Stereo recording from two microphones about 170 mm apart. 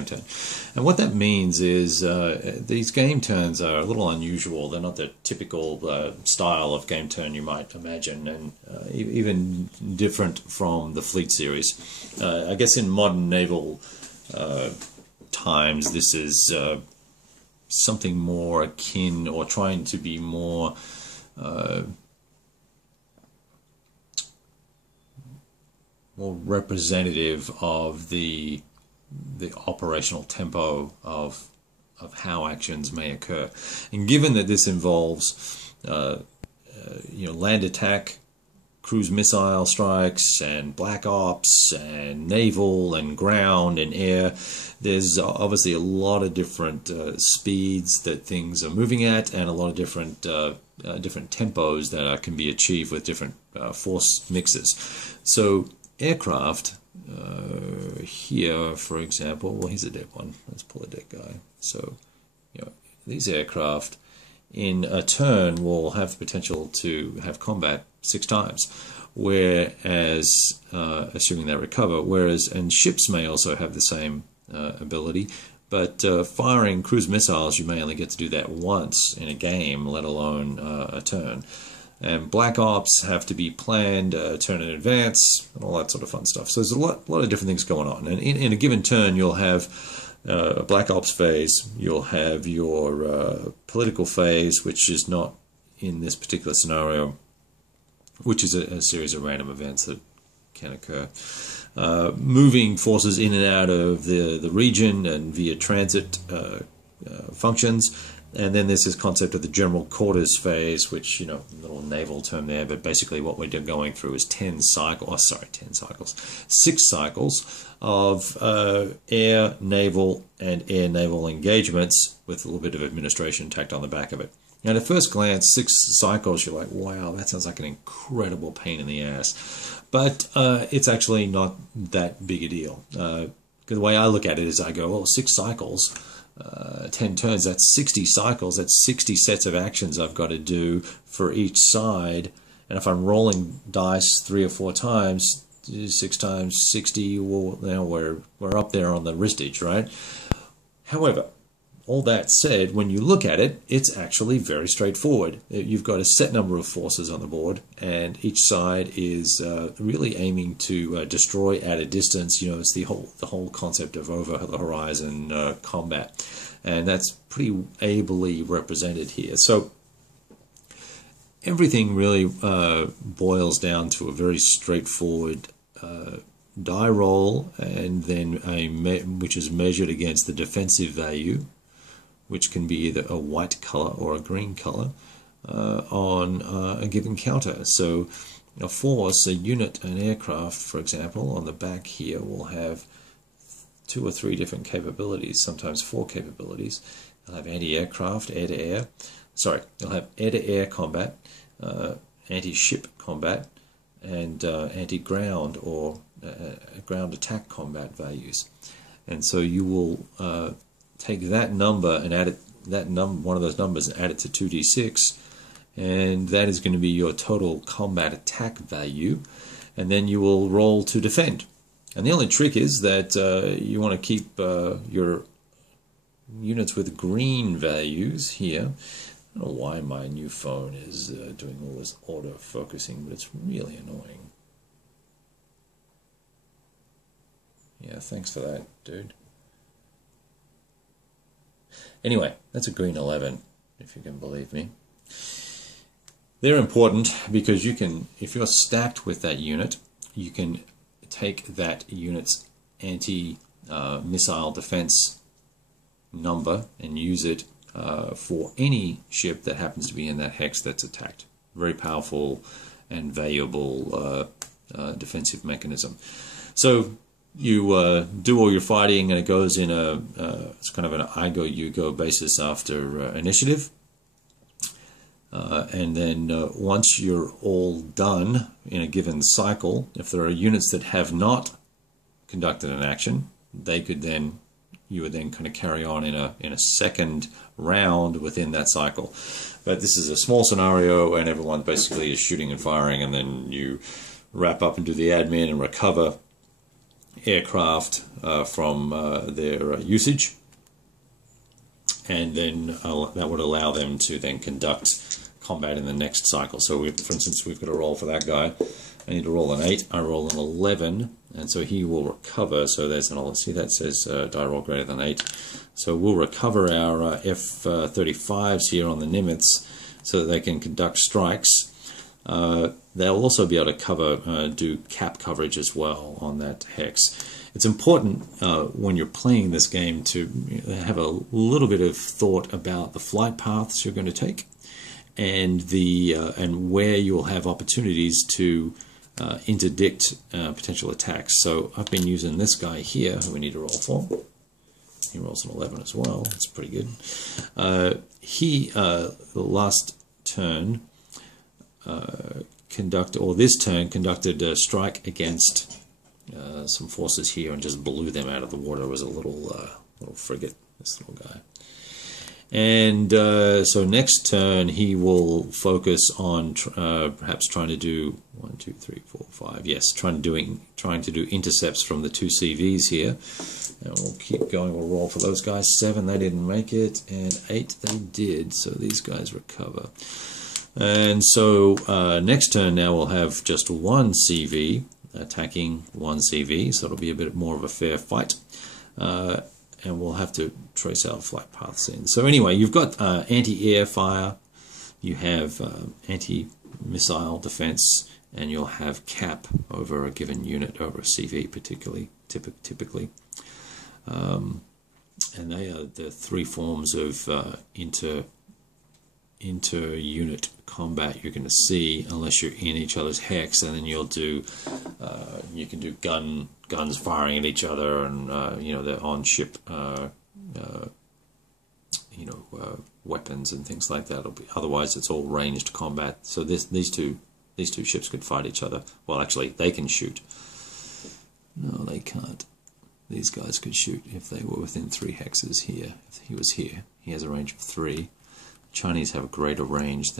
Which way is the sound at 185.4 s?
45° right (ahead or behind).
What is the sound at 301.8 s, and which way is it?
Speech, 35° right (ahead or behind).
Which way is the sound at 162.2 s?
35° right (ahead or behind).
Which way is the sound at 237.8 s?
35° right (ahead or behind).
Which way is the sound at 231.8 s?
35° right (ahead or behind).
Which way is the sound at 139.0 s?
40° right (ahead or behind).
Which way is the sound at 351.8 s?
40° right (ahead or behind).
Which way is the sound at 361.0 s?
40° right (ahead or behind).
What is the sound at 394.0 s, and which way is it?
Speech, 35° right (ahead or behind).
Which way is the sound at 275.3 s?
40° right (ahead or behind).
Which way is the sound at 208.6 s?
40° right (ahead or behind).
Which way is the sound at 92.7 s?
40° right (ahead or behind).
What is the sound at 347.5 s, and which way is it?
Speech, 40° right (ahead or behind).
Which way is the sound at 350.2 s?
40° right (ahead or behind).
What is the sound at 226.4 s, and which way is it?
Speech, 35° right (ahead or behind).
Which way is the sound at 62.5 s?
35° right (ahead or behind).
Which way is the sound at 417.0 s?
30° right (ahead or behind).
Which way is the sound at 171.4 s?
40° right (ahead or behind).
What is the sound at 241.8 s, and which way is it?
Speech, 30° right (ahead or behind).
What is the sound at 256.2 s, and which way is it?
Speech, 35° right (ahead or behind).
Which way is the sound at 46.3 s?
40° right (ahead or behind).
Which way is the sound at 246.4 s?
35° right (ahead or behind).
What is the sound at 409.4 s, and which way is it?
Speech, 40° right (ahead or behind).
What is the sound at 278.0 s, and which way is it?
Speech, 40° right (ahead or behind).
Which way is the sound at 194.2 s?
35° right (ahead or behind).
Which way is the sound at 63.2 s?
35° right (ahead or behind).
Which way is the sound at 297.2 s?
35° right (ahead or behind).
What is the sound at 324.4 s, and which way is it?
Speech, 30° right (ahead or behind).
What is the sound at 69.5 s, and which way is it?
Speech, 45° right (ahead or behind).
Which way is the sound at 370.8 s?
40° right (ahead or behind).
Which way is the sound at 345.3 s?
35° right (ahead or behind).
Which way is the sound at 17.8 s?
35° right (ahead or behind).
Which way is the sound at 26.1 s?
30° right (ahead or behind).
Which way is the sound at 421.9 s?
35° right (ahead or behind).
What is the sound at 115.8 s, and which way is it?
Speech, 40° right (ahead or behind).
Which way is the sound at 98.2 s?
35° right (ahead or behind).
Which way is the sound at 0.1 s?
45° right (ahead or behind).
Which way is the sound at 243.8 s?
30° right (ahead or behind).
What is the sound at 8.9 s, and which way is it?
Speech, 50° right (ahead or behind).